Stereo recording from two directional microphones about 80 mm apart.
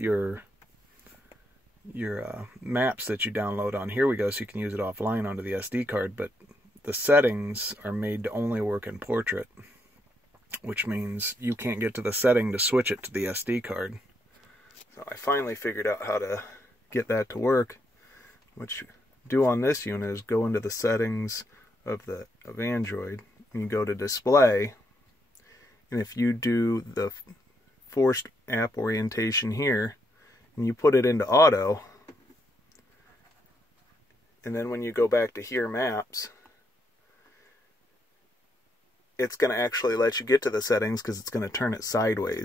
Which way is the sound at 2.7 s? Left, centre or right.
Right.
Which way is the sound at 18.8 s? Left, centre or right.
Left.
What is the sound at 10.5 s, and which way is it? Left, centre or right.
Speech, right.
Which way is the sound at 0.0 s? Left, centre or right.
Right.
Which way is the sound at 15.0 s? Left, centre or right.
Left.